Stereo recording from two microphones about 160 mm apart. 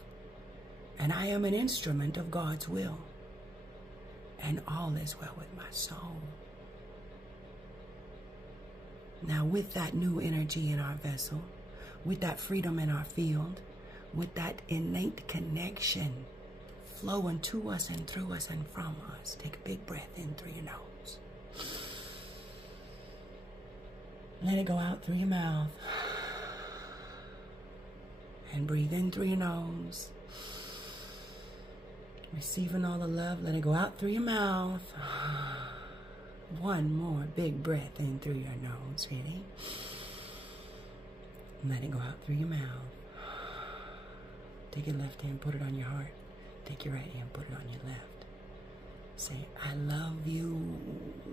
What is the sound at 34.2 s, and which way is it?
Speech, 30° right (ahead or behind).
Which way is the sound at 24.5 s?
35° right (ahead or behind).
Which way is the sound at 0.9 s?
25° right (ahead or behind).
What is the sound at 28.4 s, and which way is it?
Speech, 30° right (ahead or behind).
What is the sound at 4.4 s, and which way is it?
Speech, 20° right (ahead or behind).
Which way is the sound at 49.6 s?
30° right (ahead or behind).